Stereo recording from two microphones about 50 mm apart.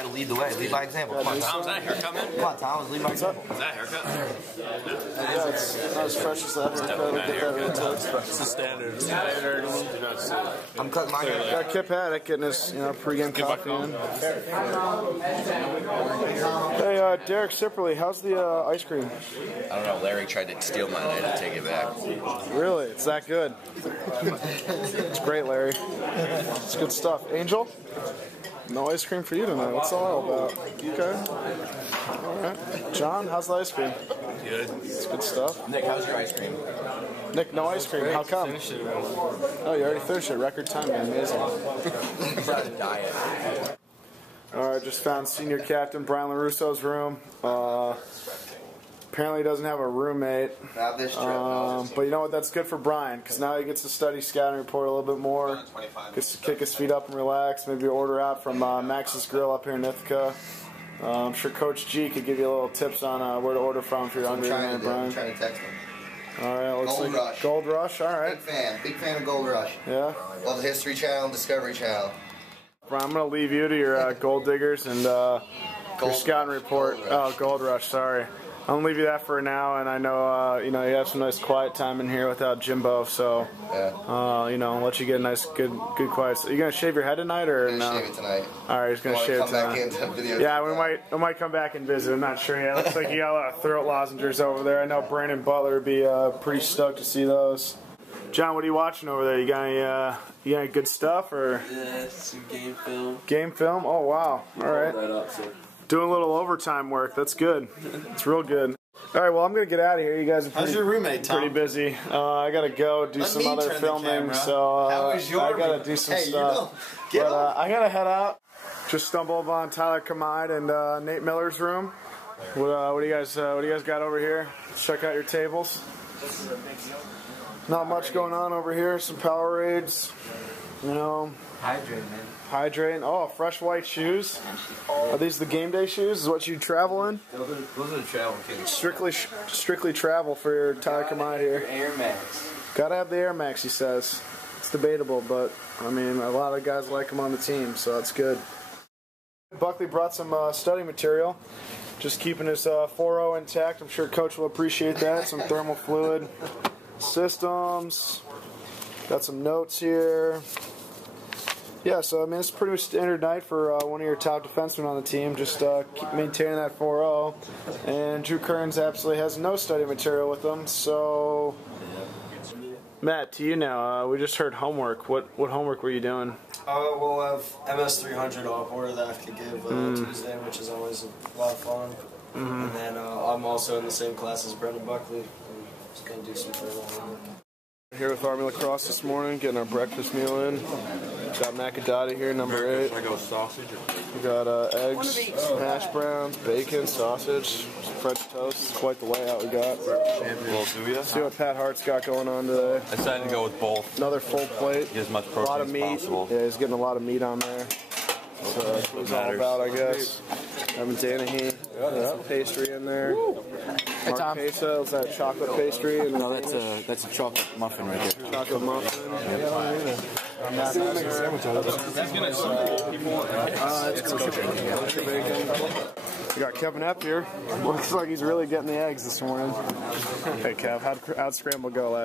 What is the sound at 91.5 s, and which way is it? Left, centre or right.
A man's voice, left.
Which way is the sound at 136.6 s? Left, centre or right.
Left.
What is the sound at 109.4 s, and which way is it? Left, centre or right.
Speech, left.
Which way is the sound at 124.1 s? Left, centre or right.
Left.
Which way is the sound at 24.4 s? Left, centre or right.
Centre.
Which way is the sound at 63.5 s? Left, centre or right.
Centre.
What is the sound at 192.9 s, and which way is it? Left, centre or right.
Speech, left.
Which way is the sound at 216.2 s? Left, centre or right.
Left.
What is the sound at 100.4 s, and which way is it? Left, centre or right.
Speech, right.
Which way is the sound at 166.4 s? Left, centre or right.
Centre.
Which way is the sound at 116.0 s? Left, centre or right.
Centre.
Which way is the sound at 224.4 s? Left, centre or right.
Left.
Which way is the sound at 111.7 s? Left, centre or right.
Centre.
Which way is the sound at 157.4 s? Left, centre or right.
Left.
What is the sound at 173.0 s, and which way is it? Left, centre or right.
Speech, left.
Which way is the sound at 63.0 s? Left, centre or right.
Centre.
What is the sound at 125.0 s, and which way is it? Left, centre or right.
Speech, left.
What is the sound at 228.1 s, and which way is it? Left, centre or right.
Speech, left.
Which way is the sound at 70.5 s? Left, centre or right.
Centre.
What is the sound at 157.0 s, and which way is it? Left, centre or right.
Speech, left.